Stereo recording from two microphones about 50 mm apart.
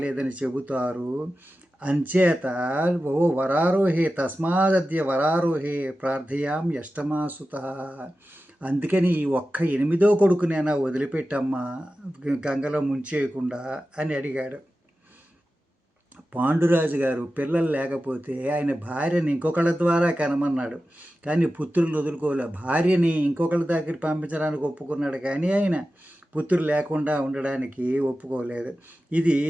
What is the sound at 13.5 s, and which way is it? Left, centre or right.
Speech, centre.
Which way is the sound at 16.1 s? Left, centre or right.
Right.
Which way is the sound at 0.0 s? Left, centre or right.
Right.